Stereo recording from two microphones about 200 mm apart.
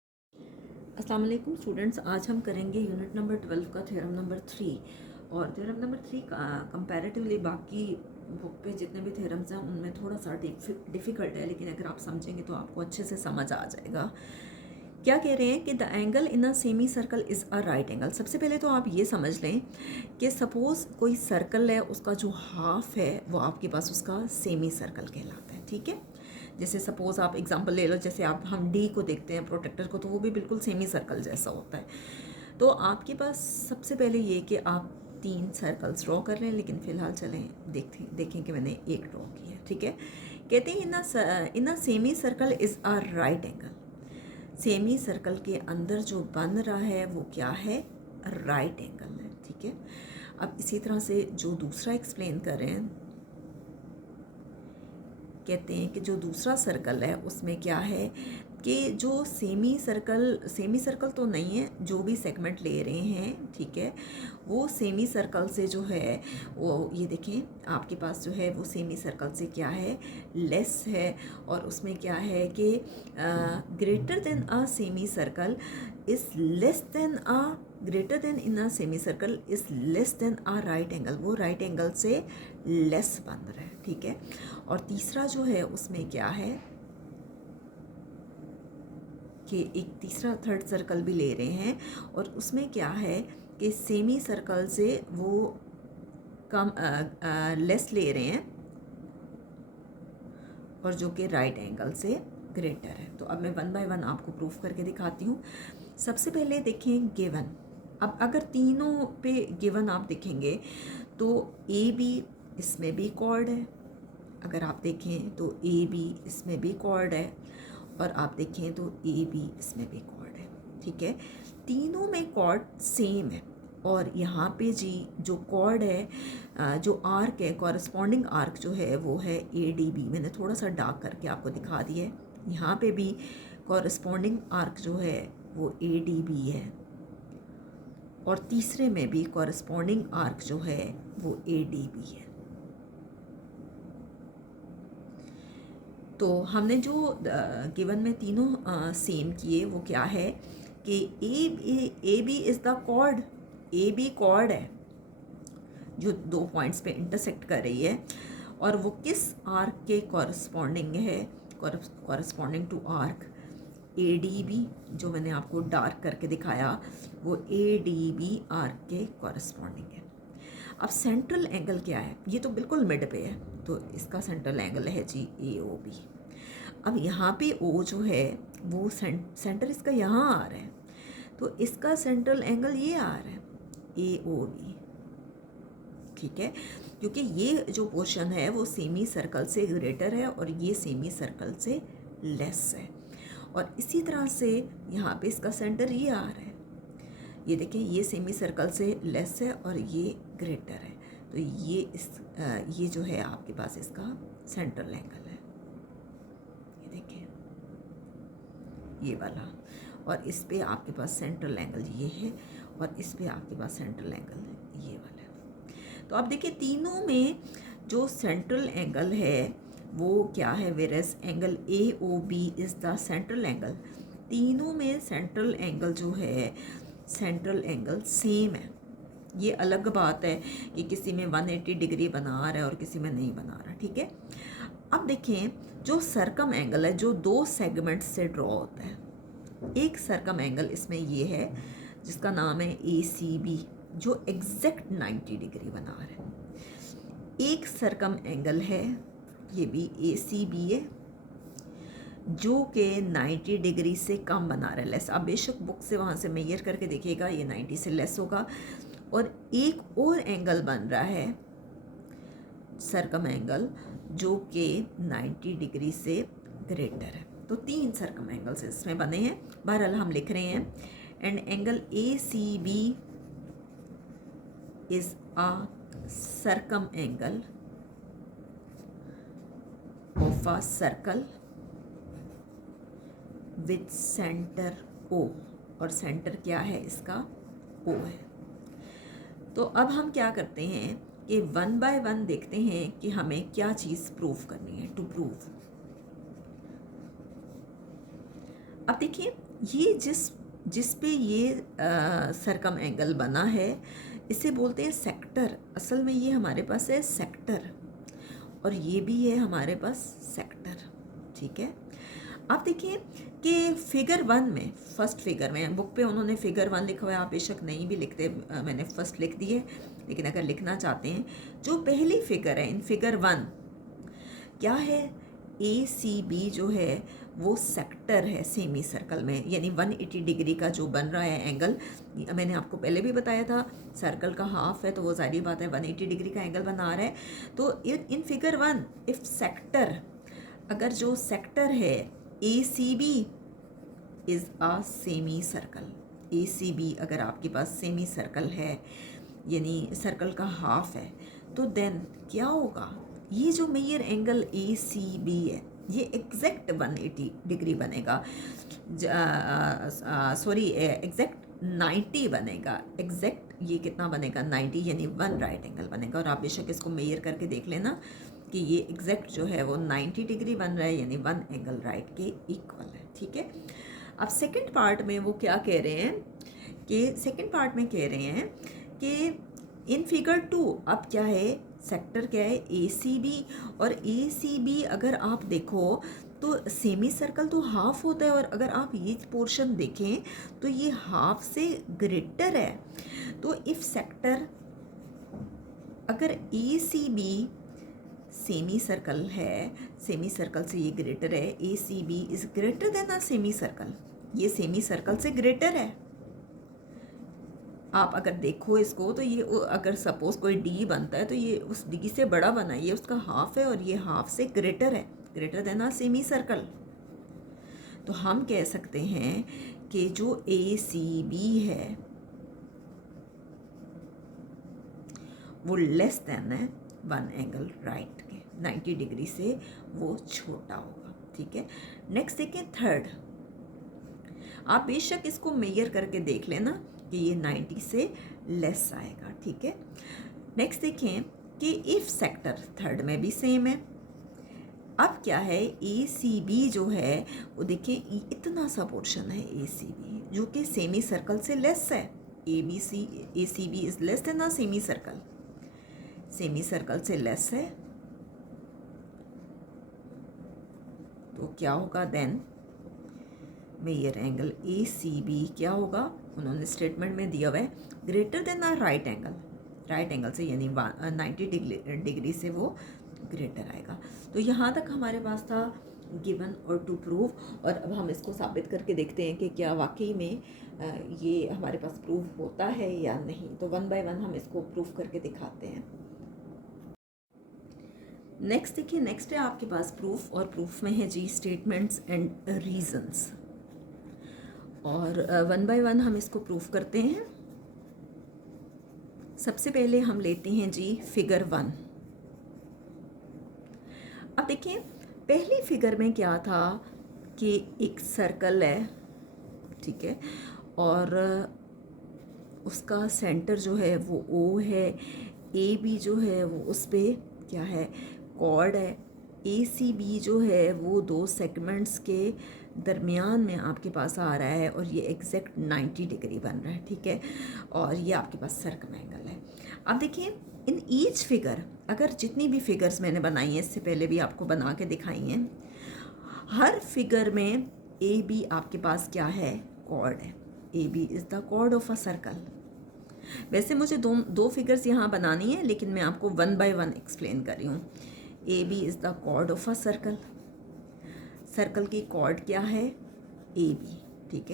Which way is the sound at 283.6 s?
65° right (ahead or behind).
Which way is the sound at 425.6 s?
65° right (ahead or behind).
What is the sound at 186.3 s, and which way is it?
Speech, 65° right (ahead or behind).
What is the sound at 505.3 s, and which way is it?
A woman's voice, 60° right (ahead or behind).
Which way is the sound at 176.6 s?
65° right (ahead or behind).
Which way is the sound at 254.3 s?
65° right (ahead or behind).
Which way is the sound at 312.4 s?
65° right (ahead or behind).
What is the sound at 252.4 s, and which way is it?
A woman's voice, 60° right (ahead or behind).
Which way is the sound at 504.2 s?
65° right (ahead or behind).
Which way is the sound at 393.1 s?
65° right (ahead or behind).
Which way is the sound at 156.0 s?
65° right (ahead or behind).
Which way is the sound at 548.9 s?
65° right (ahead or behind).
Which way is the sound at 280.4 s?
65° right (ahead or behind).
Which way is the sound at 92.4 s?
65° right (ahead or behind).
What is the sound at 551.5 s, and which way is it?
Speech, 65° right (ahead or behind).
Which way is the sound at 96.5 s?
65° right (ahead or behind).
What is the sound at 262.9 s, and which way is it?
Speech, 65° right (ahead or behind).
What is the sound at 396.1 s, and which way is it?
Speech, 65° right (ahead or behind).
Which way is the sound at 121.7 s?
65° right (ahead or behind).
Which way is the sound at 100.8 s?
65° right (ahead or behind).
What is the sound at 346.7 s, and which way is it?
A woman's voice, 65° right (ahead or behind).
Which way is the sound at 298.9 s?
65° right (ahead or behind).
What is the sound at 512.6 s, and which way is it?
Speech, 65° right (ahead or behind).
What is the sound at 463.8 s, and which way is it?
Speech, 65° right (ahead or behind).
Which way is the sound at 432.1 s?
65° right (ahead or behind).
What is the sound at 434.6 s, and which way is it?
A woman's voice, 65° right (ahead or behind).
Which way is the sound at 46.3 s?
65° right (ahead or behind).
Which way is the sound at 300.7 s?
65° right (ahead or behind).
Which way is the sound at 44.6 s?
65° right (ahead or behind).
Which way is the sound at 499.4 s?
65° right (ahead or behind).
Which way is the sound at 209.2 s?
65° right (ahead or behind).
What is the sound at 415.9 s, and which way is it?
A woman's voice, 65° right (ahead or behind).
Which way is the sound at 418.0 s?
65° right (ahead or behind).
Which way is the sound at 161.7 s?
65° right (ahead or behind).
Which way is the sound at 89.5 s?
65° right (ahead or behind).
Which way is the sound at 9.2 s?
65° right (ahead or behind).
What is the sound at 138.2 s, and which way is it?
Speech, 65° right (ahead or behind).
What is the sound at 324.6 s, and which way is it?
A woman's voice, 65° right (ahead or behind).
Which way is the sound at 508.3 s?
65° right (ahead or behind).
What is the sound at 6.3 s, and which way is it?
A woman's voice, 65° right (ahead or behind).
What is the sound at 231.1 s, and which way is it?
A woman's voice, 65° right (ahead or behind).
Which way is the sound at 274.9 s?
65° right (ahead or behind).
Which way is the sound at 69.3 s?
65° right (ahead or behind).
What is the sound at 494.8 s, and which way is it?
A woman's voice, 70° right (ahead or behind).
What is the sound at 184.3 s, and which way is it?
Speech, 70° right (ahead or behind).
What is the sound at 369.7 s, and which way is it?
A woman's voice, 65° right (ahead or behind).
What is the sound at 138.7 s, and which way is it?
Speech, 65° right (ahead or behind).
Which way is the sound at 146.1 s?
65° right (ahead or behind).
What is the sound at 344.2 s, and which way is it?
A woman's voice, 65° right (ahead or behind).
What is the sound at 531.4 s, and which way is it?
A woman's voice, 65° right (ahead or behind).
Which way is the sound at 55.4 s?
65° right (ahead or behind).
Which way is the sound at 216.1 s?
65° right (ahead or behind).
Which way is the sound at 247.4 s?
65° right (ahead or behind).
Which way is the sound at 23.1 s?
60° right (ahead or behind).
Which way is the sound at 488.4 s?
55° right (ahead or behind).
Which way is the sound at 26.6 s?
65° right (ahead or behind).